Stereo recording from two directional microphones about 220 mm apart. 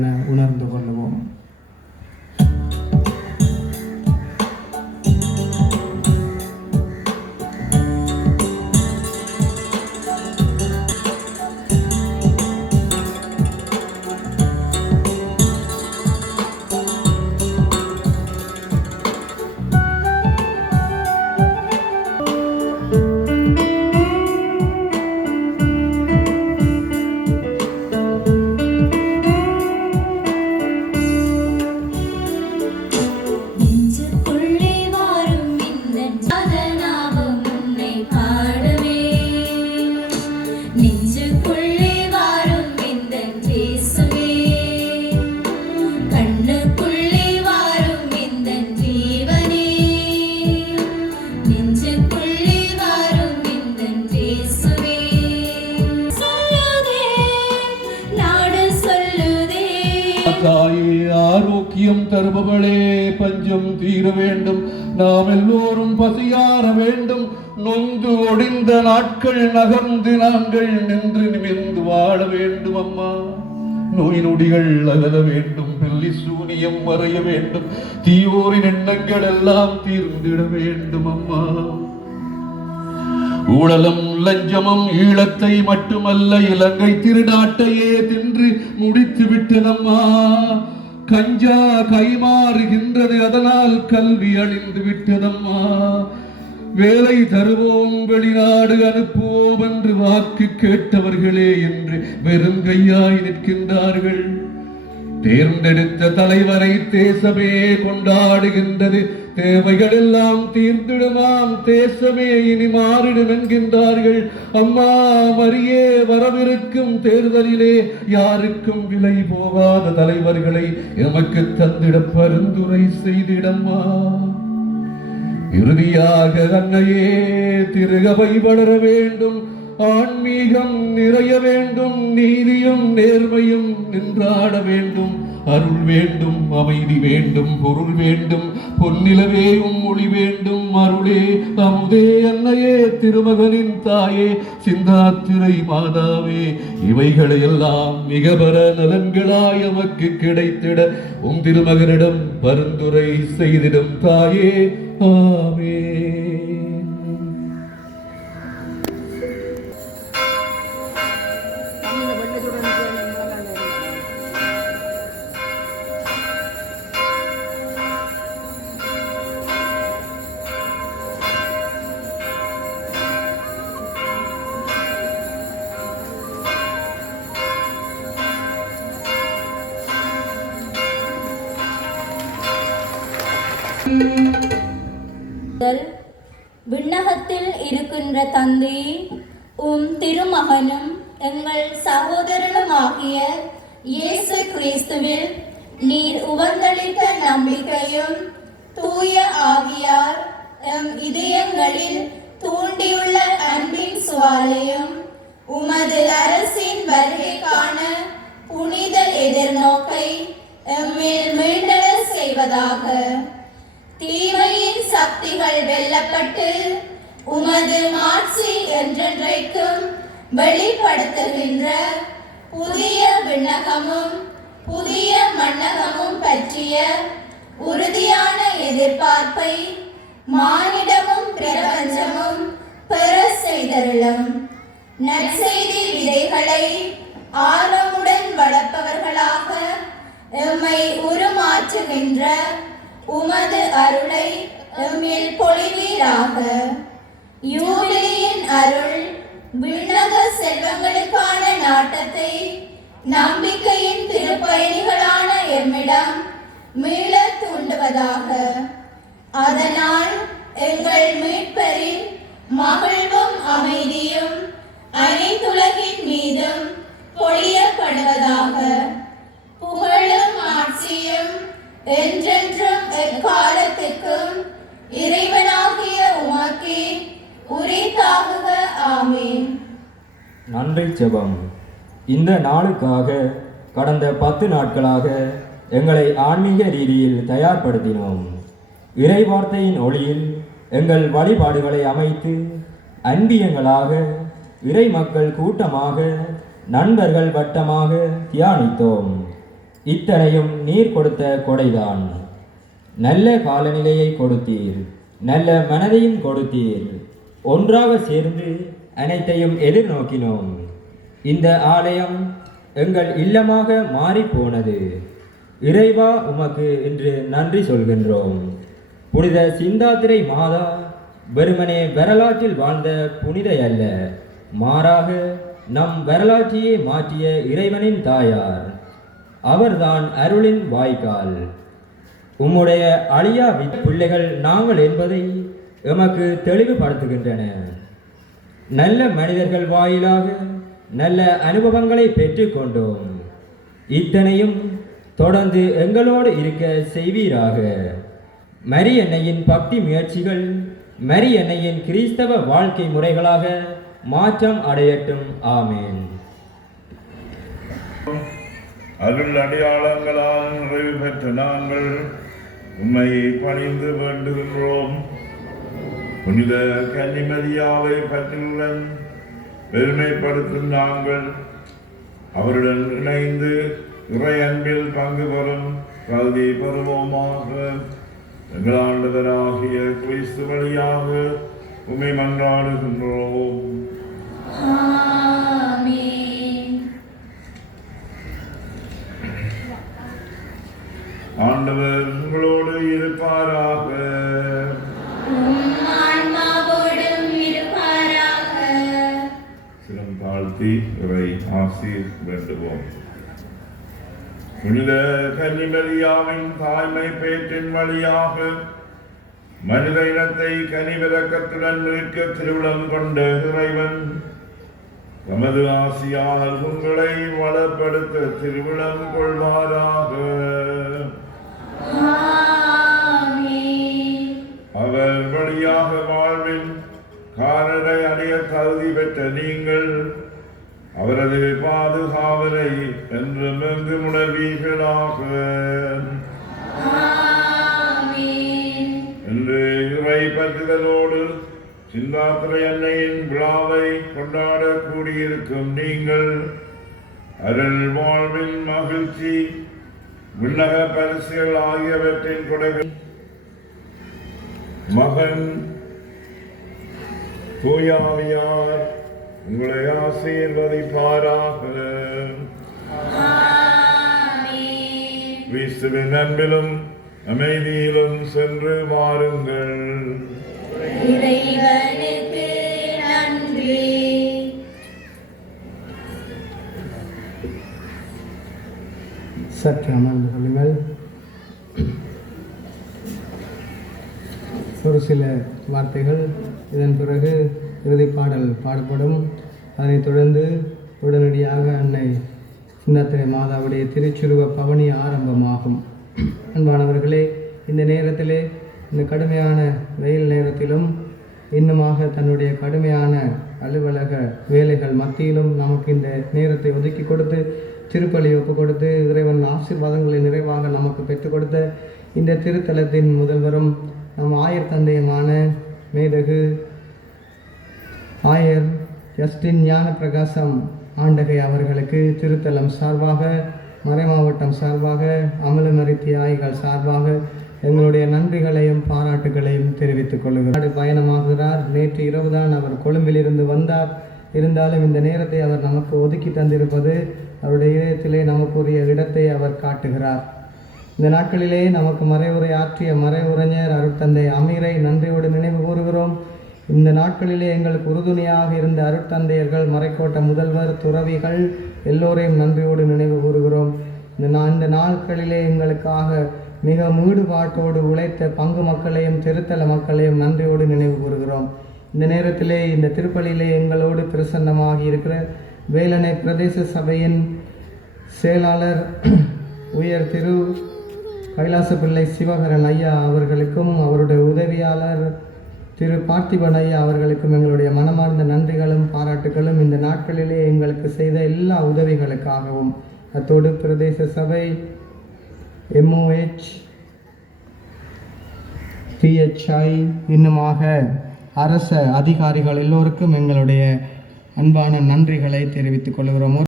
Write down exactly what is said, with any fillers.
உணர்ந்து கொள்ளுவோம். தாயே ஆரோக்கியம் தருபவளே, பஞ்சம் தீர வேண்டும், நாம் எல்லோரும் பசியார வேண்டும். நொந்து ஒடிந்த நாட்கள் நகர்ந்து நாங்கள் நின்று நிமிர்ந்து வாழ வேண்டும். அம்மா, நோய் நொடிகள் அகல வேண்டும், பில்லி சூனியம் மறைய வேண்டும், தீயோரின் எண்ணங்கள் எல்லாம் தீர்ந்திட வேண்டும். அம்மா, ஊழலும் லஞ்சமும் ஈழத்தை மட்டுமல்ல இலங்கை திருநாட்டையே தின்று முடித்து விட்டதம்மா. கஞ்சா கைமாறுகின்றது, அதனால் கல்வி அழிந்து விட்டதம்மா. வேலை தருவோம், வெளிநாடு அனுப்புவோம் என்று வாக்கு கேட்டவர்களே என்று வெறும் கையாய் நிற்கின்றார்கள். தேர்ந்தெடுத்த தலைவரை தேசமே கொண்டாடுகின்றது, தேவைகள் எல்லாம் தீர்ந்திடுமாம், தேசமே இனி மாறிடும் என்கின்றார்கள். அம்மா மரியே, வரவிருக்கும் தேர்தலிலே யாருக்கும் விலை போகாத தலைவர்களை எமக்கு தந்திட பரிந்துரை செய்திடம்மா. இறுதியாக அன்னையே, திருகவை வளர வேண்டும், ஆன்மீகம் நிறைய வேண்டும், நீதியும் நேர்மையும் நின்றாட வேண்டும். அருள் வேண்டும், அமைதி வேண்டும், பொருள் வேண்டும், பொன்னிலவேயும் மொழி வேண்டும். அருளே அமுதே அன்னையே, திருமகனின் தாயே, சிந்தாத்திரை மாதாவே, இவைகளை எல்லாம் மிகபர நலன்களாய் எமக்கு கிடைத்திட உம் திருமகனிடம் பரிந்துரை செய்திடும் தாயே. ஆமே. விண்ணகத்தில் இருக்கின்ற தந்தை, உம் திருமகனும் எங்கள் சகோதரனுமாகிய இயேசு கிறிஸ்துவில் நீர் உவந்தளித்த நம்பிக்கையும் தூய ஆவியார் எம் இதயங்களில் தூண்டியுள்ள அன்பின் சுவாலையும் உமது அரசின் வருகைக்கான புனித எதிர்நோக்கை எம்மேல் மீண்டெழ செய்வதாக. தீமையின் சக்திகள் வெல்லப்பட்டு உமது மாட்சி என்றென்றைக்கும் வெளிப்படுத்துகின்ற புதிய விண்ணகமும் புதிய மண்ணகமும் பற்றிய உறுதியான எதிர்பார்ப்பை மானிடமும் பிரபஞ்சமும் பெற செய்தருளும். நற்செய்தி விதைகளை ஆர்வமுடன் வளர்ப்பவர்களாக எம்மை உருமாற்றுகின்ற உமது அருளை எம்மில் பொழிவீராக. யூபிலியின் அருள் விண்ணக செல்வங்களுக்கான நாட்டத்தை நம்பிக்கையின் திருப்பயணிகளான எம்மிடம் மீள தூண்டுவதாக. அதனால் எங்கள் மீட்பரின் மகிழ்வும் அமைதியும் அனைத்துலகின் மீதும் பொழியப்படுவதாக. புகழும் ஆட்சியும் என்றென்றும் எக்காலத்துக்கும் இறைவனாகிய உமக்கே உரித்தாகுக. ஆமென். நன்றி ஜெபம். இந்த நாளுக்காக கடந்த பத்து நாட்களாக எங்களை ஆன்மீக ரீதியில் தயார்படுத்தினோம். இறைவார்த்தையின் ஒளியில் எங்கள் வழிபாடுகளை அமைத்து அன்பியங்களாக இறை மக்கள் கூட்டமாக நண்பர்கள் வட்டமாக தியானித்தோம். இத்தனையும் நீர் கொடுத்த கொடைதான். நல்ல காலநிலையை கொடுத்தீர், நல்ல மனதையும் கொடுத்தீர். ஒன்றாக சேர்ந்து அனைத்தையும் எதிர்நோக்கினோம். இந்த ஆலயம் எங்கள் இல்லமாக மாறிப்போனது. இறைவா உமக்கு இன்று நன்றி சொல்கின்றோம். புனித சிந்தாதிரை மாதா வெறுமனே வரலாற்றில் வாழ்ந்த புனிதை அல்ல, மாறாக நம் வரலாற்றையே மாற்றிய இறைவனின் தாயார். அவர்தான் அருளின் வாய்க்கால். உம்முடைய அழியா பிள்ளைகள் நாங்கள் என்பதை எமக்கு தெளிவுபடுத்துகின்றன. நல்ல மனிதர்கள் வாயிலாக நல்ல அனுபவங்களை பெற்றுக்கொண்டோம். இத்தனையும் தொடர்ந்து எங்களோடு இருக்க செய்வீராக. மரியன்னையின் பக்தி முயற்சிகள் மரியன்னையின் கிறிஸ்தவ வாழ்க்கை முறைகளாக மாற்றம் அடையட்டும். ஆமேன். அருள் அடையாளங்களால் நிறைவு பெற்ற நாங்கள் உம்மை பணிந்து வேண்டுகின்றோம். புனித கன்னிமரியாவை பற்றியுடன் பெருமைப்படுத்தும் நாங்கள் அவருடன் இணைந்து இறை அன்பில் பங்கு பெறும் கல்வி பெறுவோமாக. எங்கள் ஆண்டவராகிய கிறிஸ்து வழியாக உம்மை மன்றாடுகின்றோம். ஆண்டவர் உங்களோடு இருப்பாராக. சிரம் தாழ்த்தி இறை ஆசீர் வேண்டுவோம். புனித கன்னிமரியாவின் தாய்மை பேற்றின் வழியாக மனித இனத்தை கனிவிரக்கத்துடன் மீட்க திருவிழம் கொண்ட இறைவன் தமது ஆசியால் உங்களை வளப்படுத்த திருவிழம் கொள்வாராக. அவர் வழியாக வாழ்வின் காரரை அடைய தகுதி பெற்ற நீங்கள் அவரது பாதுகாவலை என்று மெங்கு உணர்வீர்களாக. என்று இறை பற்றுதலோடு சிந்தாத்திரை அன்னையின் விழாவை கொண்டாட கூடியிருக்கும் நீங்கள் அருள் வாழ்வின் மகிழ்ச்சி விண்ணக பரிசுகள் ஆகியவற்றின் கொடை மகன் தூயாவியார் உங்களை ஆசீர்வதிப்பாராக. கிறிஸ்துவின் அன்பிலும் அமைதியிலும் சென்று வாருங்கள். இறைவனுக்கு நன்றி. சற்று அமர்ந்து கொள்ளுங்கள். ஒரு சில வார்த்தைகள், இதன் பிறகு இறுதி பாடல் பாடப்படும். அதனைத் தொடர்ந்து உடனடியாக அன்னை சிந்தாத்திரை மாதாவுடைய திருச்சுருவ பவனி ஆரம்பமாகும். அன்பானவர்களே, இந்த நேரத்திலே, இந்த கடுமையான வெயில் நேரத்திலும் இன்னுமாக தன்னுடைய கடுமையான அலுவலக வேலைகள் மத்தியிலும் நமக்கு இந்த நேரத்தை ஒதுக்கி கொடுத்து திருப்பலி ஒப்பு கொடுத்து இறைவன் ஆசீர்வாதங்களை நிறைவாக நமக்கு பெற்றுக் கொடுத்த இந்த திருத்தலத்தின் முதல்வரும் நம் ஆயர் தந்தையுமான மேதகு ஆயர் ஜஸ்டின் ஞான பிரகாசம் ஆண்டகை அவர்களுக்கு திருத்தலம் சார்பாக, மறைமாவட்டம் சார்பாக, அமலமரி தியாகிகள் சார்பாக எங்களுடைய நன்றிகளையும் பாராட்டுகளையும் தெரிவித்துக் கொள்கிறார். பயணமாகிறார். நேற்று இரவுதான் அவர் கொழும்பிலிருந்து வந்தார். இருந்தாலும் இந்த நேரத்தை அவர் நமக்கு ஒதுக்கி தந்திருப்பது அவருடைய இதயத்திலே நமக்குரிய இடத்தை அவர் காட்டுகிறார். இந்த நாட்களிலே நமக்கு மறைவுரை ஆற்றிய மறைவுரைஞர் அருட்தந்தை அமீரை நன்றியோடு நினைவு கூறுகிறோம். இந்த நாட்களிலே எங்களுக்கு உறுதுணையாக இருந்த அருட்தந்தையர்கள், மறைக்கோட்ட முதல்வர், துறவிகள் எல்லோரையும் நன்றியோடு நினைவு கூறுகிறோம். இந்த இந்த நாட்களிலே எங்களுக்காக மிக ஈடுபாட்டோடு உழைத்த பங்கு மக்களையும் திருத்தல மக்களையும் நன்றியோடு நினைவு கூறுகிறோம். இந்த நேரத்திலே இந்த திருப்பலியிலே எங்களோடு பிரசன்னமாகி இருக்கிற வேலனை பிரதேச சபையின் செயலாளர் உயர் திரு கைலாசப்பிள்ளை சிவகரன் ஐயா அவர்களுக்கும் அவருடைய உதவியாளர் திரு பார்த்திபன் ஐயா அவர்களுக்கும் எங்களுடைய மனமார்ந்த நன்றிகளும் பாராட்டுகளும் இந்த நாட்களிலே எங்களுக்கு செய்த எல்லா உதவிகளுக்காகவும், அத்தோடு பிரதேச சபை எம்ஓஹெச் பிஹெச்ஐ இன்னுமாக அரச அதிகாரிகள் எல்லோருக்கும் எங்களுடைய அன்பான நன்றிகளை தெரிவித்துக் கொள்கிறோம்.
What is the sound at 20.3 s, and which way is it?
Music, 30° left (ahead or behind).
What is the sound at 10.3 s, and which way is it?
Music, 30° left (ahead or behind).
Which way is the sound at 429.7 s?
50° left (ahead or behind).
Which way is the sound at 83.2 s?
Centre (ahead or behind).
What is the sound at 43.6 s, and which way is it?
Music, 45° left (ahead or behind).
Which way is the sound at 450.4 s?
50° left (ahead or behind).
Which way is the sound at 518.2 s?
50° left (ahead or behind).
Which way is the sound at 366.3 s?
50° left (ahead or behind).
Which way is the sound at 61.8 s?
25° left (ahead or behind).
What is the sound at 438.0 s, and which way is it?
Music, 50° left (ahead or behind).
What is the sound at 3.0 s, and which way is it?
Music, 30° left (ahead or behind).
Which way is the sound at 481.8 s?
50° left (ahead or behind).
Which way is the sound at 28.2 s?
35° left (ahead or behind).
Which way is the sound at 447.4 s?
50° left (ahead or behind).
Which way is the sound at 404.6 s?
50° left (ahead or behind).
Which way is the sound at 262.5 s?
20° left (ahead or behind).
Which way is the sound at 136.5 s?
30° left (ahead or behind).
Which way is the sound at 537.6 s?
50° left (ahead or behind).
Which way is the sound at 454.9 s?
45° left (ahead or behind).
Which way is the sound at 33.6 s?
35° left (ahead or behind).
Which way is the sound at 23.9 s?
35° left (ahead or behind).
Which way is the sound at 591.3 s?
20° right (ahead or behind).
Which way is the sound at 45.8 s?
45° left (ahead or behind).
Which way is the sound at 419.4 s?
50° left (ahead or behind).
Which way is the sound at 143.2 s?
10° left (ahead or behind).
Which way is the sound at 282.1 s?
20° left (ahead or behind).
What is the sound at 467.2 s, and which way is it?
Mantra, 50° left (ahead or behind).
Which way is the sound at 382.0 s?
50° left (ahead or behind).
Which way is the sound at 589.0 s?
45° left (ahead or behind).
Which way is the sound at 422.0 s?
50° left (ahead or behind).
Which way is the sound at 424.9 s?
50° left (ahead or behind).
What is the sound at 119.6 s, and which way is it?
Mantra, 50° left (ahead or behind).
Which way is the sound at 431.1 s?
50° left (ahead or behind).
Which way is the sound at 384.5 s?
50° left (ahead or behind).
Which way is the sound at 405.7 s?
50° left (ahead or behind).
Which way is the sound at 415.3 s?
50° left (ahead or behind).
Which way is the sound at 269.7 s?
25° left (ahead or behind).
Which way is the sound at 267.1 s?
25° left (ahead or behind).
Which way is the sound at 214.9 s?
20° left (ahead or behind).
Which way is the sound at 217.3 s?
20° left (ahead or behind).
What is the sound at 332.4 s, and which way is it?
A man's voice, 50° left (ahead or behind).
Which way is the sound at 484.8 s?
50° left (ahead or behind).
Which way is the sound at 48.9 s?
45° left (ahead or behind).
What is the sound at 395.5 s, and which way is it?
Music, 50° left (ahead or behind).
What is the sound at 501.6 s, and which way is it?
Speech, 45° left (ahead or behind).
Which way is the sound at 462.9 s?
50° left (ahead or behind).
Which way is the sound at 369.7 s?
50° left (ahead or behind).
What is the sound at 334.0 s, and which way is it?
Speech, 50° left (ahead or behind).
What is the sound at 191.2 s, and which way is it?
Child singing, 20° left (ahead or behind).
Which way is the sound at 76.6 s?
25° left (ahead or behind).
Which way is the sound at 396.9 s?
50° left (ahead or behind).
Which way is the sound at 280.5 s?
20° left (ahead or behind).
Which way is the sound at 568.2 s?
50° left (ahead or behind).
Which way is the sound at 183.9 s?
45° right (ahead or behind).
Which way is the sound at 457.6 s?
50° left (ahead or behind).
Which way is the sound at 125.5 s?
50° left (ahead or behind).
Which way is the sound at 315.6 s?
50° left (ahead or behind).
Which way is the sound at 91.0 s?
50° left (ahead or behind).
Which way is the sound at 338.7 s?
50° left (ahead or behind).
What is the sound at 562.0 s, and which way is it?
A man's voice, 50° left (ahead or behind).